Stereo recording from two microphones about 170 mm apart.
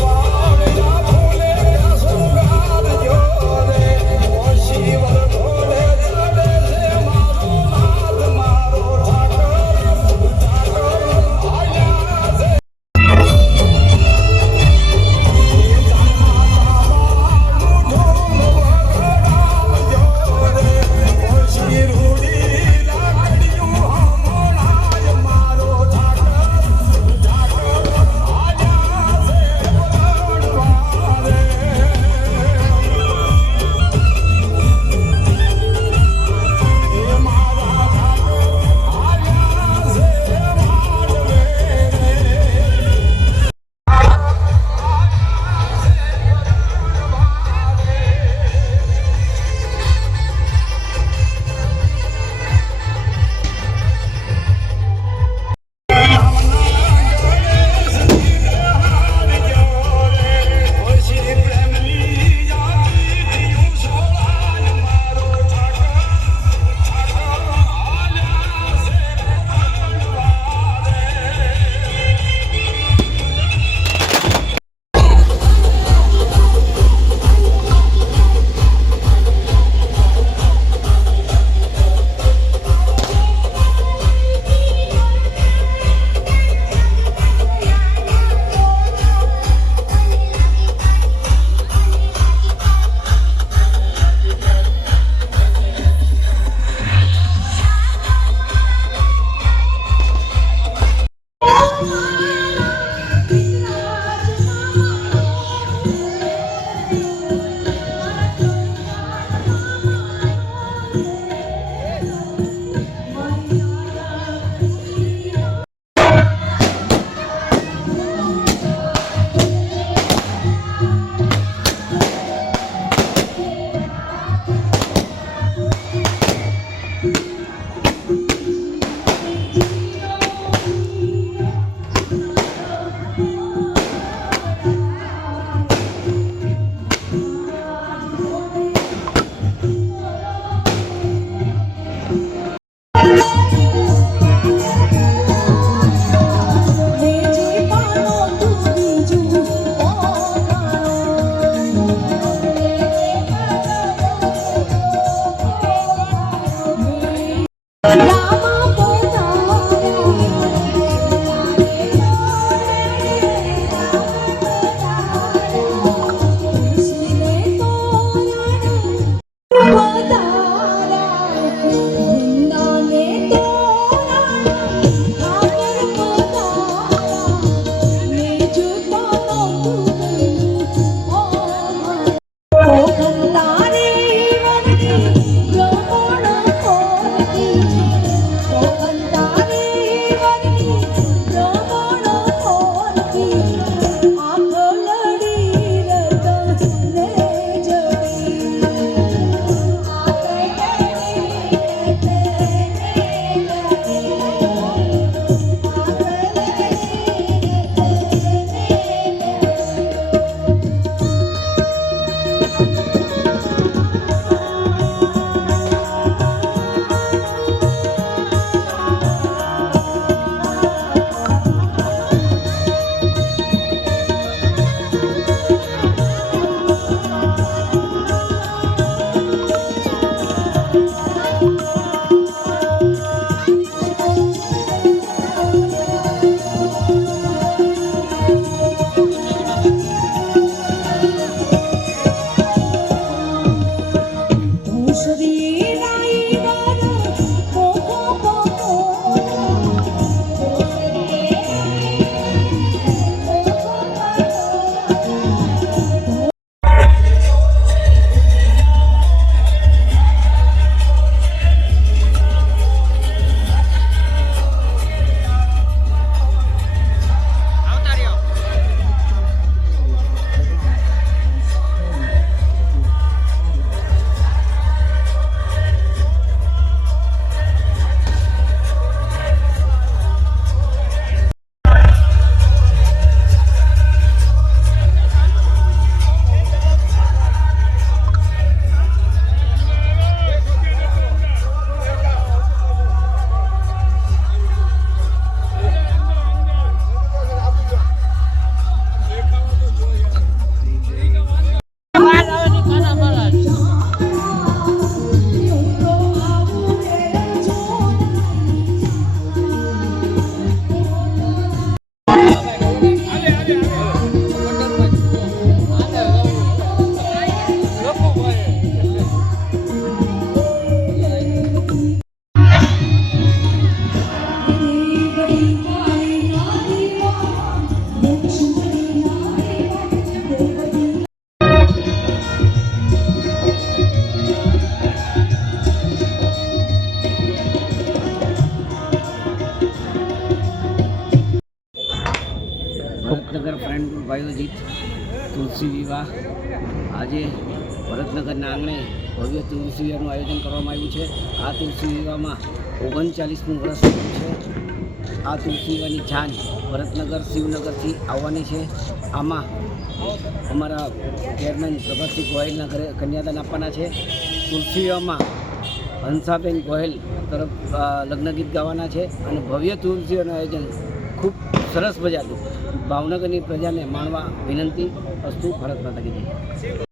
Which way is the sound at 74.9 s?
Centre (ahead or behind).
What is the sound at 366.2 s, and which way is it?
Speech, 5° left (ahead or behind).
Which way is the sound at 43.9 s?
Centre (ahead or behind).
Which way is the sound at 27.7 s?
35° right (ahead or behind).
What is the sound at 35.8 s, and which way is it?
Music, 40° right (ahead or behind).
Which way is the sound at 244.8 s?
40° right (ahead or behind).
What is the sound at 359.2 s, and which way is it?
Speech, centre (ahead or behind).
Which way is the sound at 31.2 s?
40° right (ahead or behind).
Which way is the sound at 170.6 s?
55° right (ahead or behind).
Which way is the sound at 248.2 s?
40° right (ahead or behind).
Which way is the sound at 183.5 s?
35° right (ahead or behind).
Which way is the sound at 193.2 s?
15° right (ahead or behind).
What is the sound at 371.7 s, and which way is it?
Speech, 5° left (ahead or behind).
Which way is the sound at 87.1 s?
60° right (ahead or behind).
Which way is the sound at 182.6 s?
Centre (ahead or behind).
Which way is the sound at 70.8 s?
45° left (ahead or behind).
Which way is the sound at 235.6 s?
40° right (ahead or behind).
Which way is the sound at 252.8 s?
40° right (ahead or behind).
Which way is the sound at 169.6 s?
Centre (ahead or behind).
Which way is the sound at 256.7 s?
Centre (ahead or behind).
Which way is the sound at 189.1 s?
30° right (ahead or behind).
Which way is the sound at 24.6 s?
35° right (ahead or behind).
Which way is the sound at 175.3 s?
40° right (ahead or behind).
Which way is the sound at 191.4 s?
35° right (ahead or behind).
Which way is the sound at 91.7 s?
35° right (ahead or behind).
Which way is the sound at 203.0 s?
45° right (ahead or behind).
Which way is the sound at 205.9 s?
40° right (ahead or behind).